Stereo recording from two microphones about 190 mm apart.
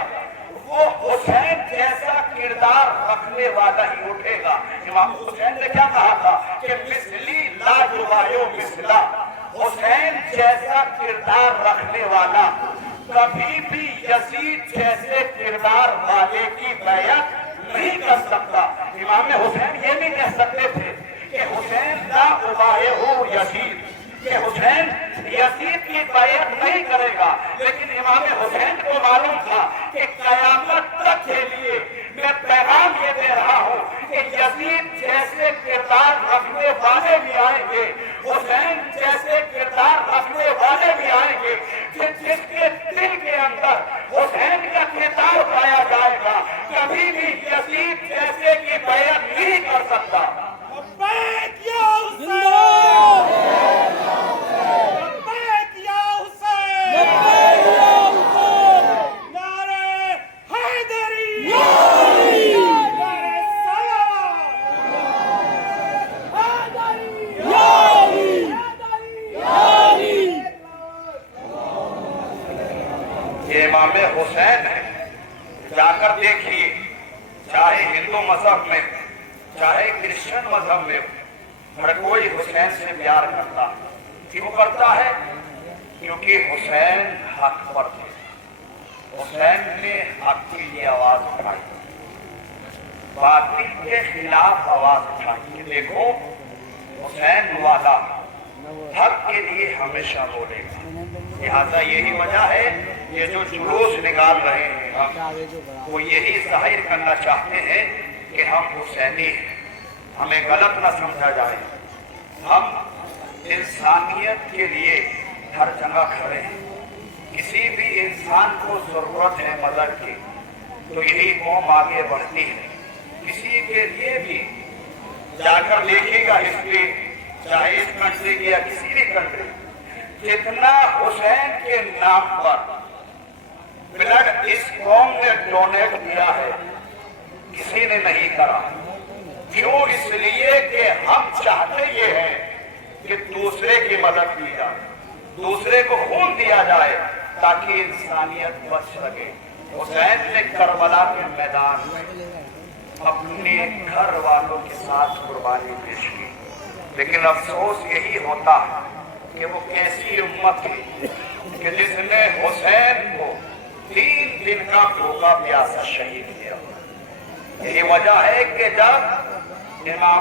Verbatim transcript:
वो हुसैन जैसा किरदार रखने वाला ही उठेगा। इमाम हुसैन ने क्या कहा था कि मिसली ला युवायो मिसला, हुसैन जैसा किरदार रखने वाला कभी भी यजीद जैसे किरदार वाले की बैयत नहीं कर सकता। इमाम हुसैन ये भी कह सकते थे कि हुसैन ला उबायहु यजीद, कि हुसैन यजीद की बैयत नहीं करेगा, लेकिन इमाम हुसैन को मालूम था कि कयामत तक के लिए मैं पैगाम ये दे रहा हूँ कि यजीद जैसे किरदार रखने वाले भी आएंगे, हुसैन जैसे किरदार रखने वाले भी आएंगे, जिसके दिल के अंदर हुसैन का किरदार पाया जाएगा, कभी भी यजीद जैसे की बैयत नहीं कर सकता। ये इमाम हुसैन है, जाकर देखिए, चाहे हिंदू मजहब में चाहे क्रिश्चियन मजहब में, हर कोई हुसैन से प्यार करता। क्यों करता है? क्योंकि हुसैन हक पर थे, हुसैन ने हक के लिए आवाज उठाई, बातिल के खिलाफ आवाज उठाई। देखो हुसैन वाला हक के लिए हमेशा बोलेगा। लिहाजा यही वजह है ये जो जुलूस निकाल रहे हैं हम, वो यही जाहिर करना चाहते हैं कि हम हुसैनी हैं। हमें गलत ना समझा जाए, हम इंसानियत के लिए हर जगह खड़े हैं। किसी भी इंसान को जरूरत है मदद की तो यही कौम आगे बढ़ती है। किसी के लिए भी जाकर देखिएगा हिस्ट्री, चाहे इस कंट्री की या किसी भी कंट्री, जितना हुसैन के नाम पर ब्लड इस कौम ने डोनेट किया है किसी ने नहीं करा। क्यों? इसलिए कि हम चाहते ये हैं कि दूसरे की मदद की जाए, दूसरे को खून दिया जाए ताकि इंसानियत बच सके। हुसैन ने करबला के मैदान में अपने घर वालों के साथ कुर्बानी पेश की, लेकिन अफसोस यही होता है कि वो कैसी उम्मत थी कि जिसने हुसैन को तीन दिन का भूखा प्यासा शहीद किया। यही वजह है कि जब इमाम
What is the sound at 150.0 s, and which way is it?
A man's voice, 35° left (ahead or behind).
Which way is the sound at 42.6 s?
35° left (ahead or behind).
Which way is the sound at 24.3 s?
35° left (ahead or behind).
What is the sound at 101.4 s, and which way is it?
A man's voice, 40° left (ahead or behind).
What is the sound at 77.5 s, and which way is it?
A man's voice, 35° left (ahead or behind).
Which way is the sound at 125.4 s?
35° left (ahead or behind).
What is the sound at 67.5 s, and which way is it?
Battle cry, 35° right (ahead or behind).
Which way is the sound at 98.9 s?
40° left (ahead or behind).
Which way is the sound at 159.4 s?
25° left (ahead or behind).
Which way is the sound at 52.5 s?
30° right (ahead or behind).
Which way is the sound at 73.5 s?
35° left (ahead or behind).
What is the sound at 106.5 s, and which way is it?
A man's voice, 40° left (ahead or behind).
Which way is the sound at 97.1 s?
40° left (ahead or behind).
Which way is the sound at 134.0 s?
35° left (ahead or behind).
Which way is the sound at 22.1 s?
35° left (ahead or behind).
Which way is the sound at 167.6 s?
35° left (ahead or behind).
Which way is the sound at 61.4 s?
30° right (ahead or behind).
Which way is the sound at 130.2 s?
35° left (ahead or behind).